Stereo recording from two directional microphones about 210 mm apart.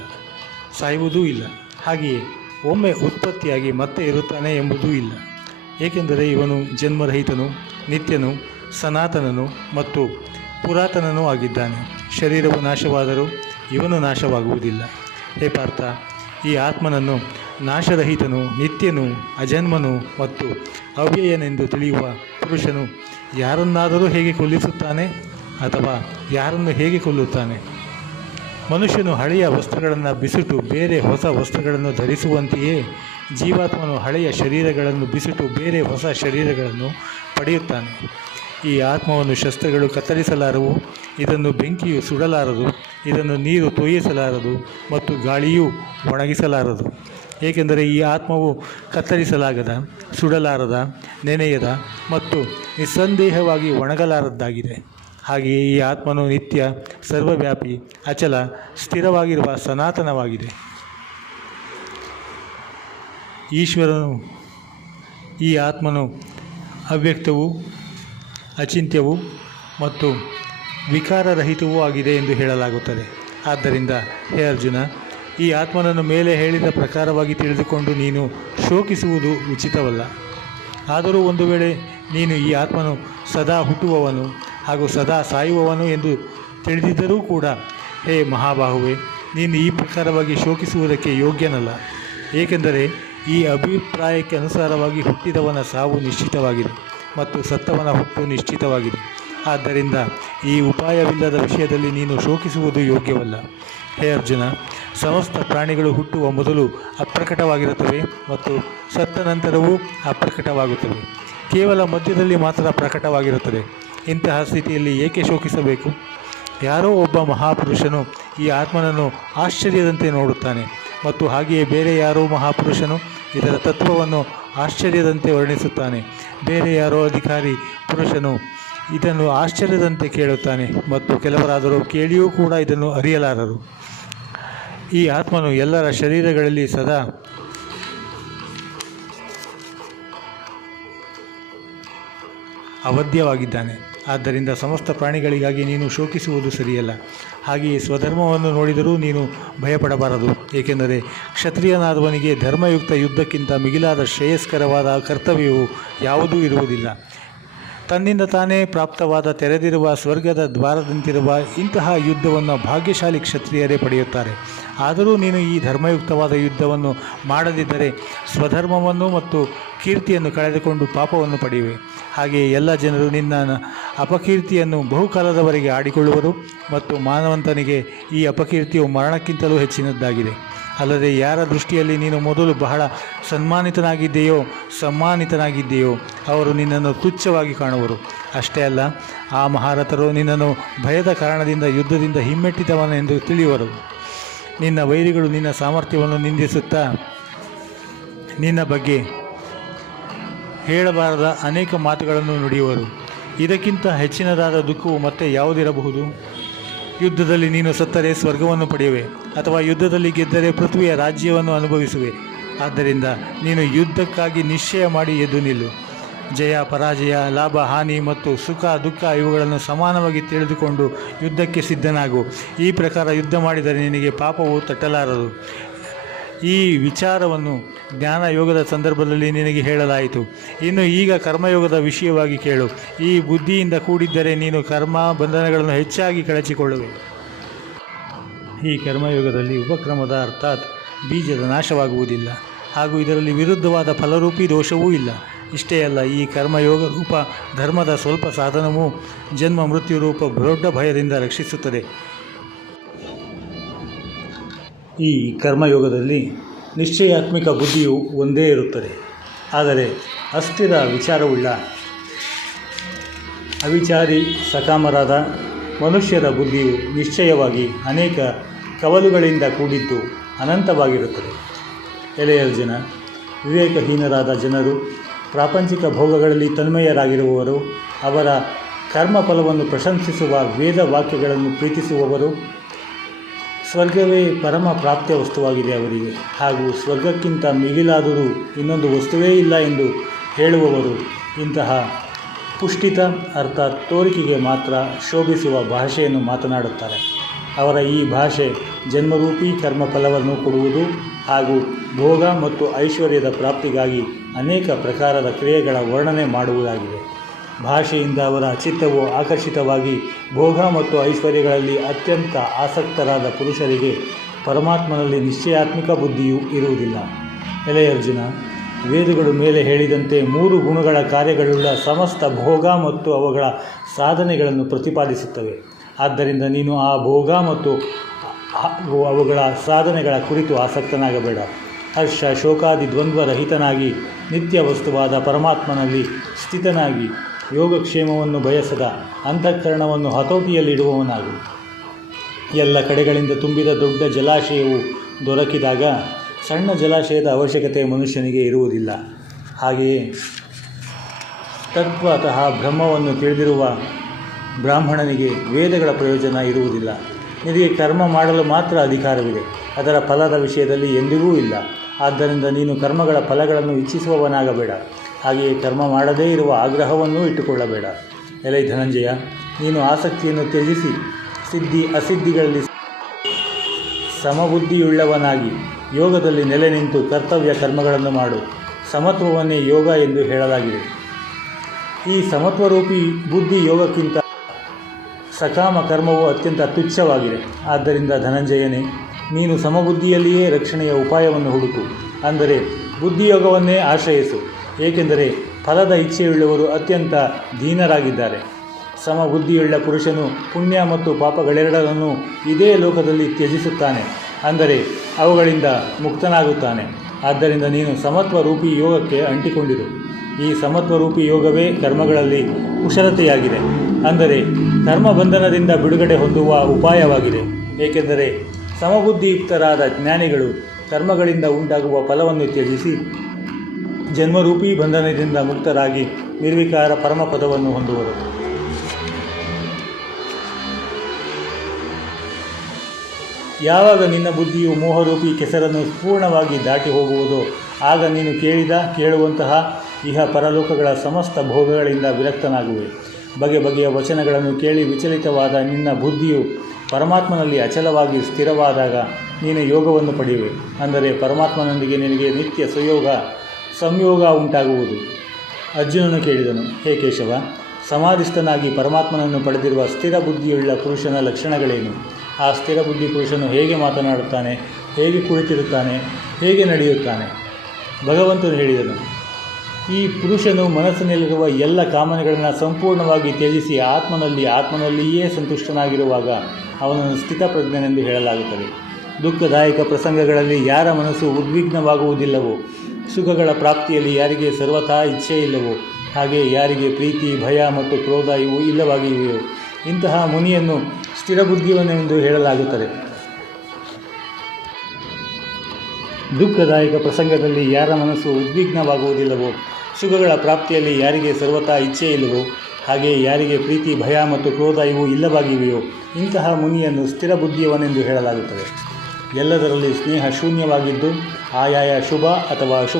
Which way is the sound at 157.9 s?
55° right (ahead or behind).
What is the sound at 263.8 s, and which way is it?
Speech, 15° right (ahead or behind).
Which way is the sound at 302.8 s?
20° right (ahead or behind).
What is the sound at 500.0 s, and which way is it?
A man's voice, 15° right (ahead or behind).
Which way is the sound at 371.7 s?
15° right (ahead or behind).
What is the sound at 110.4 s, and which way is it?
A man's voice, 50° right (ahead or behind).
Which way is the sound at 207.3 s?
50° right (ahead or behind).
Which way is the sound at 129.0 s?
50° right (ahead or behind).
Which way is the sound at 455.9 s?
20° right (ahead or behind).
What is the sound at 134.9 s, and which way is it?
Speech, 55° right (ahead or behind).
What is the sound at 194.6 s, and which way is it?
A man's voice, 55° right (ahead or behind).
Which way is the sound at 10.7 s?
45° right (ahead or behind).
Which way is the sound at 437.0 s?
45° right (ahead or behind).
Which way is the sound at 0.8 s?
40° right (ahead or behind).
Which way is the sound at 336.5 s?
20° right (ahead or behind).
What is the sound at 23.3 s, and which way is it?
Speech, 45° right (ahead or behind).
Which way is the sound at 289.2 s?
20° right (ahead or behind).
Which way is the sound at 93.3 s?
50° right (ahead or behind).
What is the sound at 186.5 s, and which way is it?
A man's voice, 50° right (ahead or behind).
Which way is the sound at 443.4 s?
20° right (ahead or behind).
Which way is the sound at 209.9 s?
50° right (ahead or behind).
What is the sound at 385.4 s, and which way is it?
Speech, 15° right (ahead or behind).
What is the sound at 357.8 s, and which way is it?
A man's voice, 15° right (ahead or behind).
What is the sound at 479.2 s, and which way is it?
A man's voice, 20° right (ahead or behind).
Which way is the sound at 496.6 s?
20° right (ahead or behind).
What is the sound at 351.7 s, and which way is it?
Speech, 15° right (ahead or behind).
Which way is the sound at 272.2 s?
20° right (ahead or behind).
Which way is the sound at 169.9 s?
55° right (ahead or behind).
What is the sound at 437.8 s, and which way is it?
A man's voice, 20° right (ahead or behind).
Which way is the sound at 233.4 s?
55° right (ahead or behind).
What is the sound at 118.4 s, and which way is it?
Speech, 50° right (ahead or behind).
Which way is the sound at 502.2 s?
45° right (ahead or behind).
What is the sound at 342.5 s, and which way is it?
A man's voice, 20° right (ahead or behind).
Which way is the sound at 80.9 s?
45° right (ahead or behind).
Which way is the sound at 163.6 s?
50° right (ahead or behind).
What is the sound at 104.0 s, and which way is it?
A man's voice, 45° right (ahead or behind).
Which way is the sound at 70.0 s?
50° right (ahead or behind).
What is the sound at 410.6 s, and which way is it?
A man's voice, 20° right (ahead or behind).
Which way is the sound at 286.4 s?
20° right (ahead or behind).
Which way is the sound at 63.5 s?
55° right (ahead or behind).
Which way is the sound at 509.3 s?
15° right (ahead or behind).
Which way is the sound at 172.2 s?
55° right (ahead or behind).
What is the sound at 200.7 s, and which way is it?
A man's voice, 55° right (ahead or behind).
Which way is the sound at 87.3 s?
50° right (ahead or behind).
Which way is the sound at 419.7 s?
20° right (ahead or behind).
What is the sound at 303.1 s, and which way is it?
A man's voice, 20° right (ahead or behind).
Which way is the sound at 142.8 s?
45° right (ahead or behind).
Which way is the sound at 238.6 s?
45° right (ahead or behind).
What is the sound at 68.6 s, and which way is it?
Speech, 50° right (ahead or behind).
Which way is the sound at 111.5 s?
50° right (ahead or behind).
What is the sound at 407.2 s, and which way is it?
A man's voice, 15° right (ahead or behind).